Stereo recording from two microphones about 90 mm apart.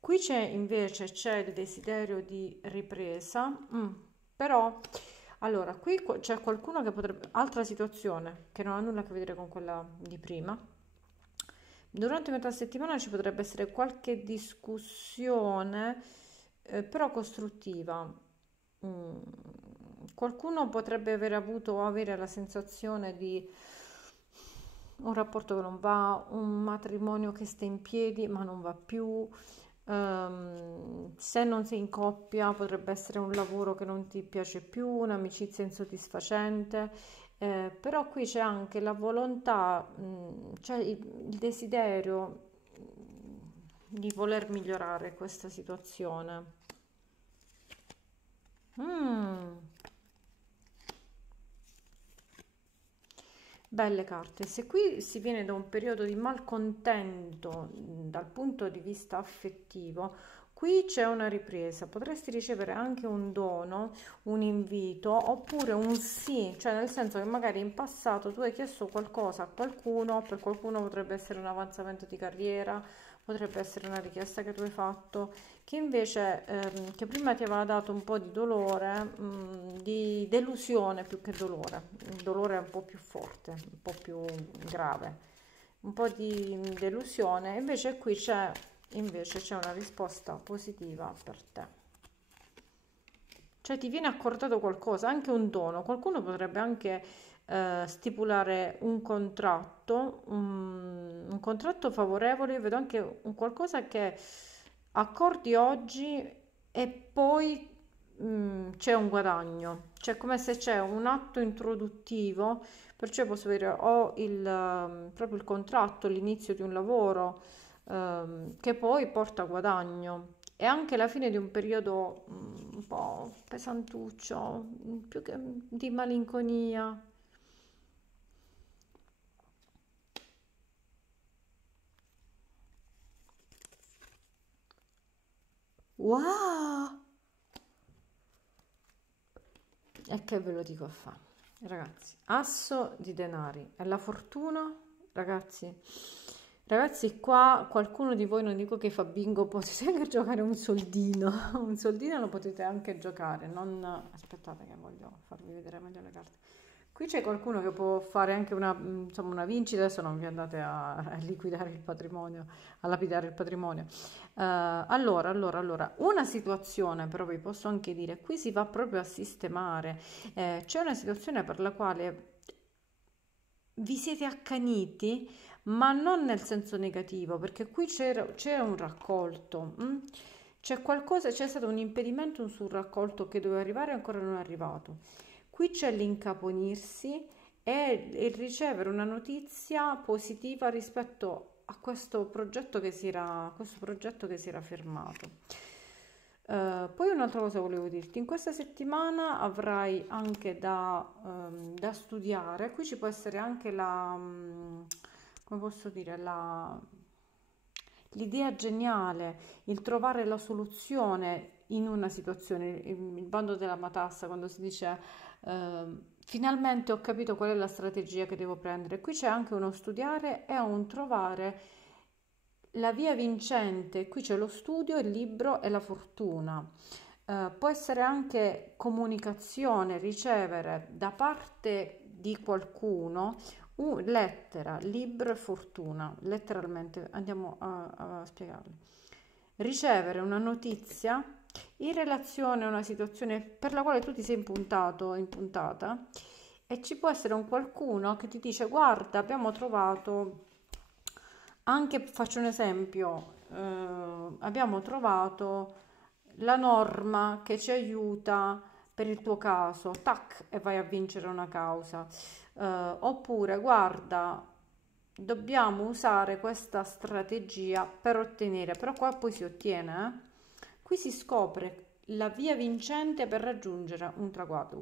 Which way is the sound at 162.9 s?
35° left (ahead or behind).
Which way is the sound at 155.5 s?
45° right (ahead or behind).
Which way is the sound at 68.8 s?
20° right (ahead or behind).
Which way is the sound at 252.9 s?
5° right (ahead or behind).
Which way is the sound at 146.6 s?
40° right (ahead or behind).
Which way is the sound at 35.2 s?
20° right (ahead or behind).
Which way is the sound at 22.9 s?
20° right (ahead or behind).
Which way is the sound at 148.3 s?
85° right.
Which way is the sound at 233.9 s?
20° right (ahead or behind).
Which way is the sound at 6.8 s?
70° left (ahead or behind).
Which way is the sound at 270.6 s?
25° right (ahead or behind).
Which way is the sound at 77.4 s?
20° right (ahead or behind).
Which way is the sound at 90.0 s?
10° right (ahead or behind).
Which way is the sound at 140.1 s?
40° right (ahead or behind).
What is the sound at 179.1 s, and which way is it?
Speech, 50° right (ahead or behind).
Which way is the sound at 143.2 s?
20° right (ahead or behind).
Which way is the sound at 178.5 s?
40° right (ahead or behind).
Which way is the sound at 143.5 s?
30° right (ahead or behind).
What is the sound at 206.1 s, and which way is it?
A woman's voice, 20° right (ahead or behind).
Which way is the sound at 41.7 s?
20° right (ahead or behind).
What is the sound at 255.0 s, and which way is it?
Speech, 25° right (ahead or behind).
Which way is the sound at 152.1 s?
40° right (ahead or behind).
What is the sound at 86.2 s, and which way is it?
Speech, 25° right (ahead or behind).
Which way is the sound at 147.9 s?
50° right (ahead or behind).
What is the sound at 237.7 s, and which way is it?
A woman's voice, 5° left (ahead or behind).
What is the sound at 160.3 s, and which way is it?
Speech, 25° right (ahead or behind).